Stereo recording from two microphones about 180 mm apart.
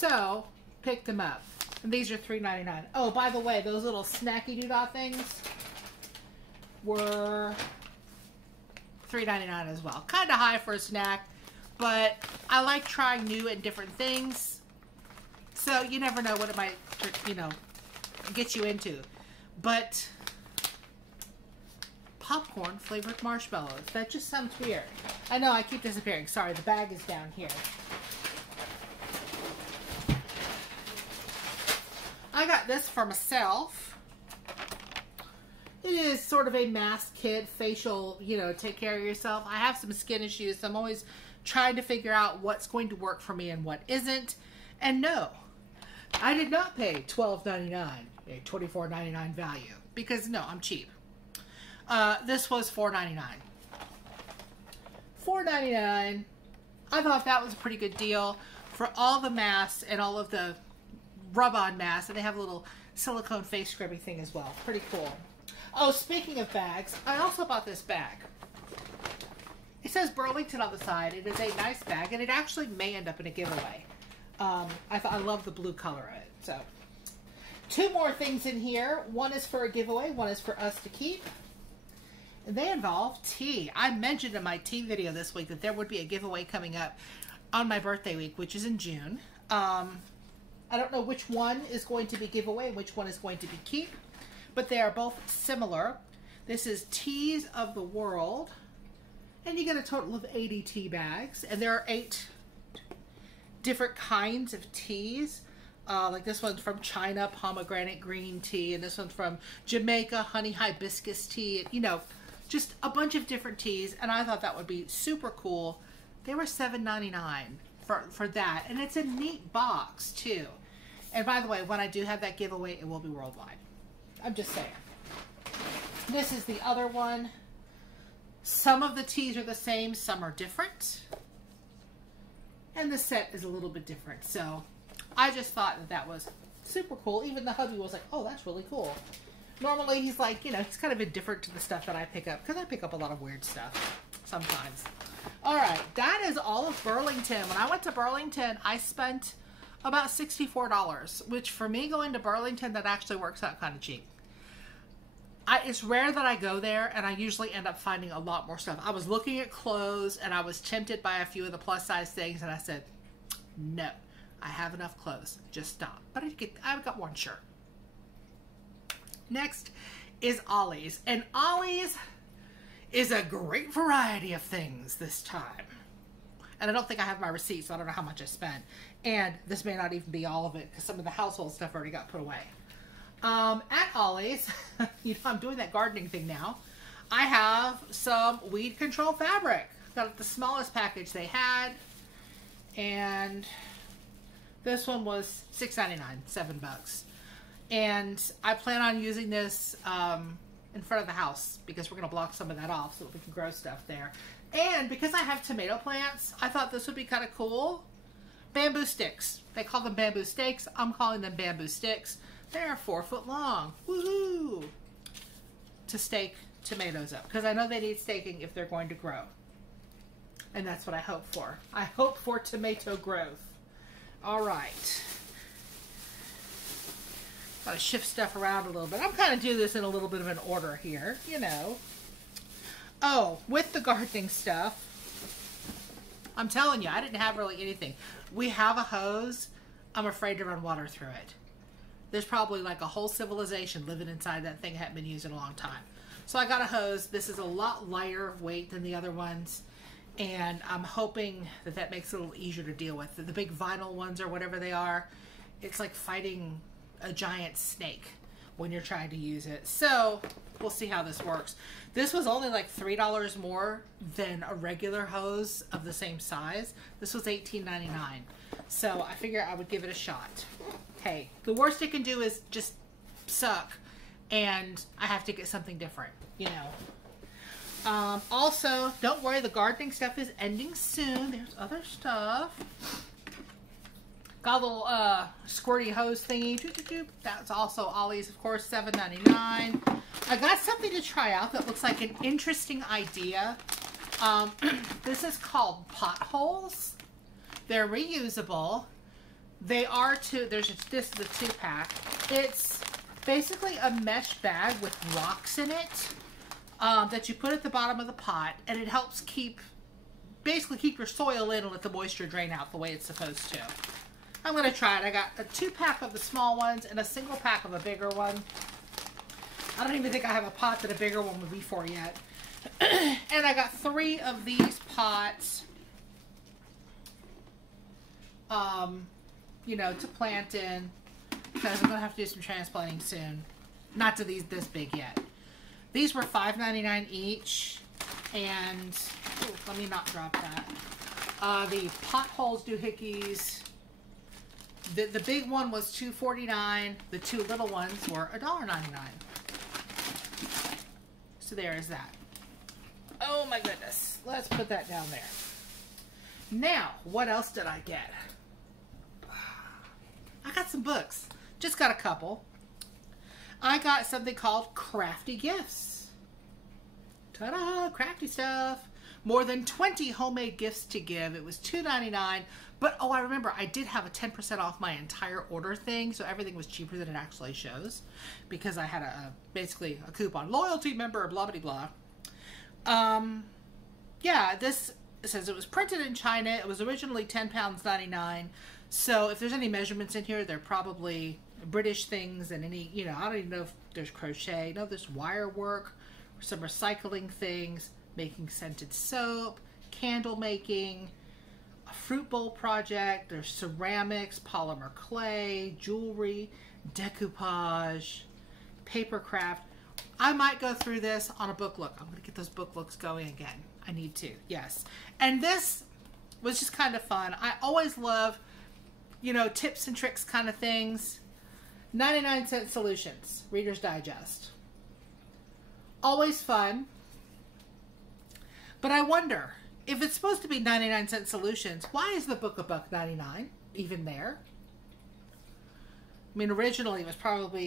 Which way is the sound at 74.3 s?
15° left (ahead or behind).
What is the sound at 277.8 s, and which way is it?
Speech, centre (ahead or behind).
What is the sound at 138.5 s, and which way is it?
Speech, 20° left (ahead or behind).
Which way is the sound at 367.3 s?
5° left (ahead or behind).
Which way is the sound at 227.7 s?
Centre (ahead or behind).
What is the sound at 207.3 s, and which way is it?
Speech, centre (ahead or behind).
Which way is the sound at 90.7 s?
20° left (ahead or behind).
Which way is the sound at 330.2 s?
Centre (ahead or behind).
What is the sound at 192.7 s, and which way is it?
A woman's voice, 5° left (ahead or behind).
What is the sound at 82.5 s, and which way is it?
Speech, 15° left (ahead or behind).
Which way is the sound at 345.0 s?
Centre (ahead or behind).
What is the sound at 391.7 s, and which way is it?
A woman's voice, 5° left (ahead or behind).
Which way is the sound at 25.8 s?
10° left (ahead or behind).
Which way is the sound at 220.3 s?
15° left (ahead or behind).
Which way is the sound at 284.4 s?
5° left (ahead or behind).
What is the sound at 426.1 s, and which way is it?
Speech, 10° left (ahead or behind).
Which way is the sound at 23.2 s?
Centre (ahead or behind).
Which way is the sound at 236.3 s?
Centre (ahead or behind).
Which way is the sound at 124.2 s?
25° left (ahead or behind).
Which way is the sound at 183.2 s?
20° left (ahead or behind).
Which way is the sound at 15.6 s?
Centre (ahead or behind).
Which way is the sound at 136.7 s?
15° left (ahead or behind).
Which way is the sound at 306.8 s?
Centre (ahead or behind).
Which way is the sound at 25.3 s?
25° left (ahead or behind).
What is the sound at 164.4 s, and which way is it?
A woman's voice, centre (ahead or behind).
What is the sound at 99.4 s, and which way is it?
A woman's voice, 15° left (ahead or behind).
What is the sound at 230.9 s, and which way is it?
Speech, 10° left (ahead or behind).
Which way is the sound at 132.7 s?
15° left (ahead or behind).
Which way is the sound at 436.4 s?
Centre (ahead or behind).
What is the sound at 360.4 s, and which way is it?
Speech, centre (ahead or behind).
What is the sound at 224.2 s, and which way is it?
Speech, 5° left (ahead or behind).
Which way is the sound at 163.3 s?
Centre (ahead or behind).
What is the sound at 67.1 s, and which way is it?
A woman's voice, 15° left (ahead or behind).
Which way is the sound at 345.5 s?
Centre (ahead or behind).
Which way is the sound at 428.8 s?
Centre (ahead or behind).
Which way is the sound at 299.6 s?
Centre (ahead or behind).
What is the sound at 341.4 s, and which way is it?
Speech, 5° right (ahead or behind).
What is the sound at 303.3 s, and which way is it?
Speech, 5° left (ahead or behind).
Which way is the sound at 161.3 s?
Centre (ahead or behind).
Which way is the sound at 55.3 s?
Centre (ahead or behind).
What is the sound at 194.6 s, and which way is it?
A woman's voice, 10° left (ahead or behind).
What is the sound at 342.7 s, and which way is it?
Speech, centre (ahead or behind).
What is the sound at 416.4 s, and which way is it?
Speech, centre (ahead or behind).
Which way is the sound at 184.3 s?
15° left (ahead or behind).